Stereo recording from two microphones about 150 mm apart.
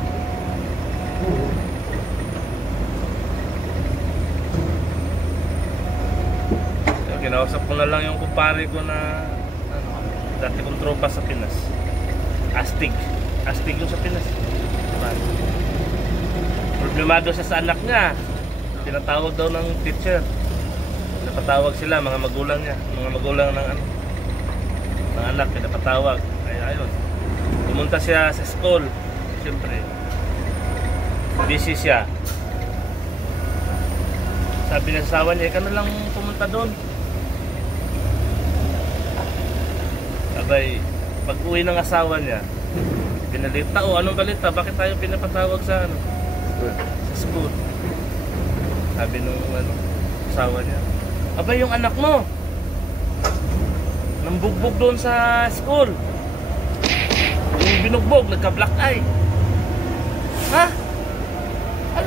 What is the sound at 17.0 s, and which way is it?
Speech, 5° left (ahead or behind).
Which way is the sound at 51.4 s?
5° left (ahead or behind).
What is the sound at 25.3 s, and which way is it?
Speech, 5° left (ahead or behind).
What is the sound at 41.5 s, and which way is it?
Speech, 5° left (ahead or behind).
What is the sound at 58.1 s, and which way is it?
Speech, 5° left (ahead or behind).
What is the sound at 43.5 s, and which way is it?
Speech, 5° left (ahead or behind).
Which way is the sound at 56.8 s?
90° right.